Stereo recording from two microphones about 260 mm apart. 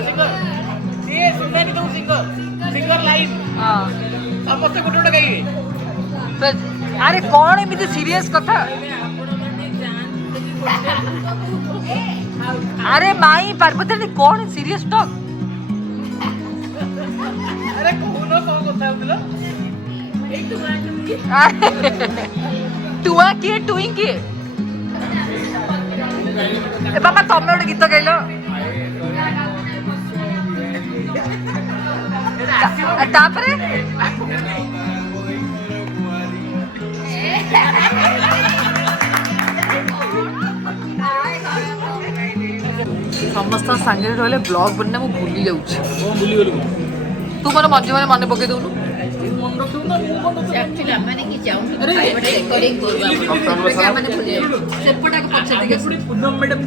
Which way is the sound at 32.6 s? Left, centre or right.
Centre.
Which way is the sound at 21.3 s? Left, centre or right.
Centre.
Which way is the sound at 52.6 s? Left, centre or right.
Left.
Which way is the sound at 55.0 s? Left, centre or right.
Right.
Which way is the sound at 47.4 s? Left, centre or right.
Centre.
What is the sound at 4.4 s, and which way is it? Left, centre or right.
Speech, right.